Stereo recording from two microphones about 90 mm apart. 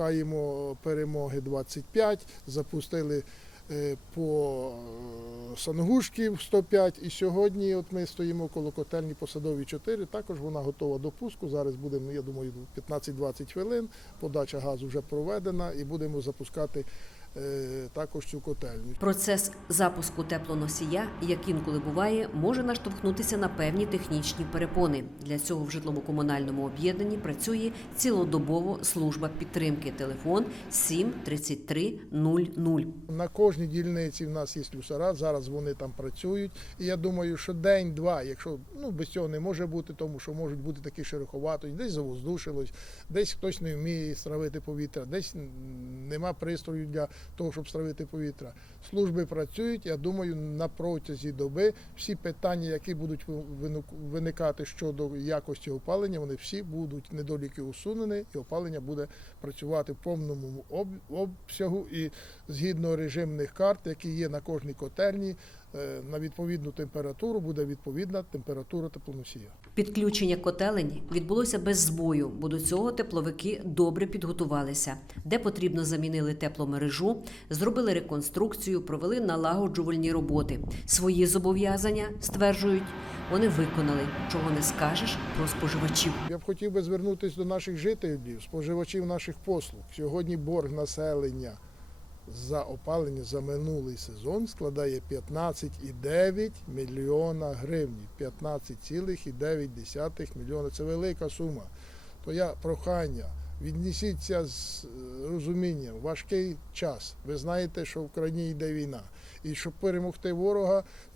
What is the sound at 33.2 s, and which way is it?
Speech, 10° right (ahead or behind).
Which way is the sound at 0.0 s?
Centre (ahead or behind).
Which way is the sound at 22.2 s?
Centre (ahead or behind).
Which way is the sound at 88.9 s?
5° right (ahead or behind).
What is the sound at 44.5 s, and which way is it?
Speech, 10° right (ahead or behind).